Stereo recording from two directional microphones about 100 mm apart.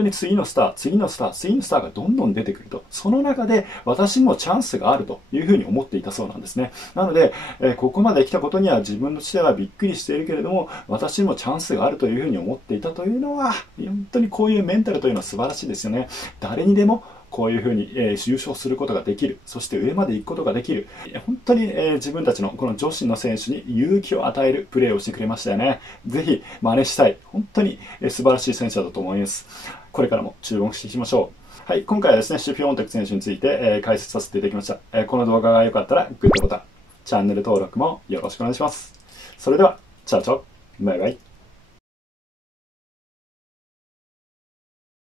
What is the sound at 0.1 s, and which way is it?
Speech, 40° left (ahead or behind).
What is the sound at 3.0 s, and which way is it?
Speech, 35° left (ahead or behind).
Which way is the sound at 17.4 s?
35° left (ahead or behind).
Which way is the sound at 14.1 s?
40° left (ahead or behind).